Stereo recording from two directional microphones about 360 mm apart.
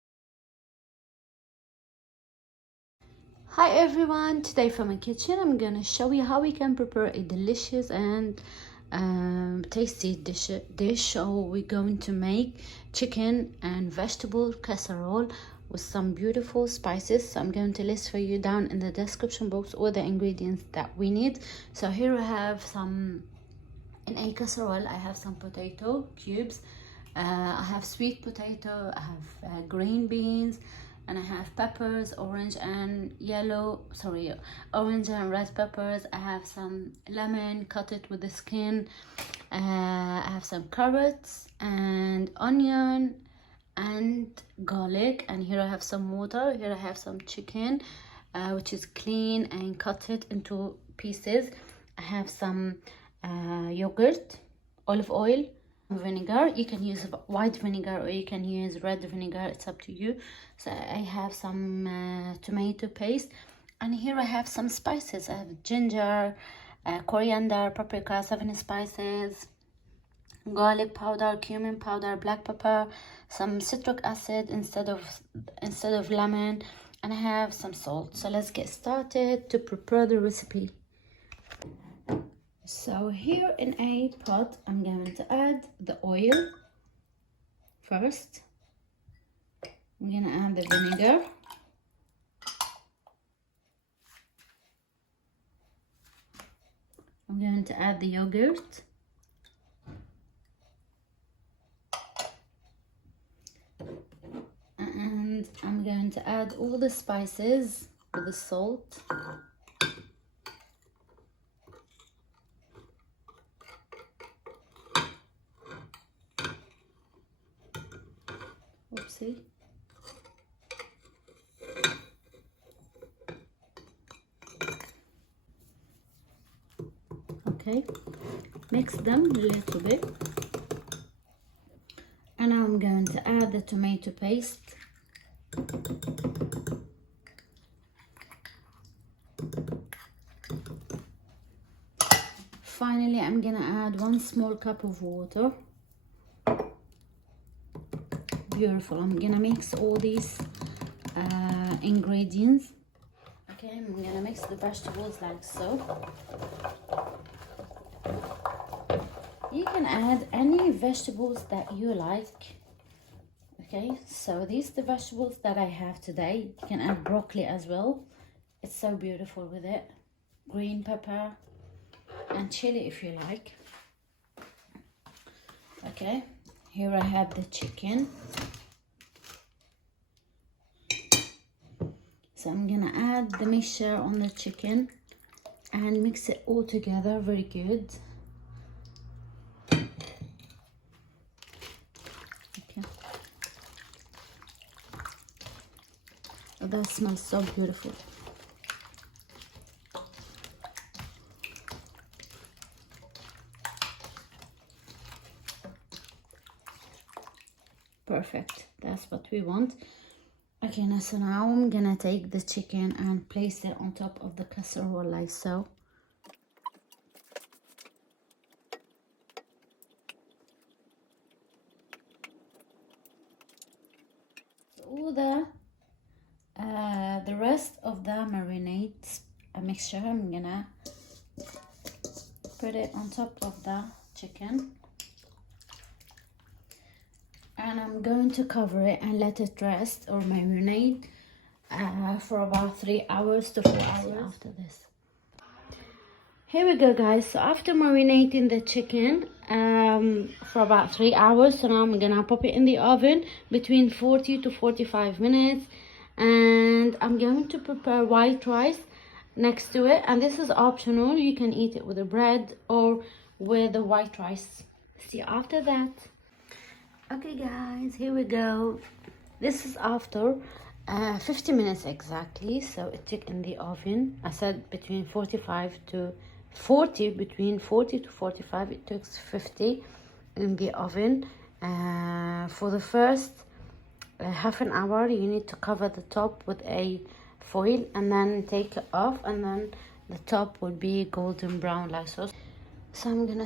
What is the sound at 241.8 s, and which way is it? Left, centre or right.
A woman's voice, centre.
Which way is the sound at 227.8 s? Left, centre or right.
Left.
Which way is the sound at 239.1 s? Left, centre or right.
Centre.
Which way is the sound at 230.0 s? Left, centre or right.
Centre.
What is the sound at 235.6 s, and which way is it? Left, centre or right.
Bathtub, centre.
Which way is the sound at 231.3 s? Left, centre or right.
Centre.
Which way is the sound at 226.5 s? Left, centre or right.
Centre.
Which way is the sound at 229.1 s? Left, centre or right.
Centre.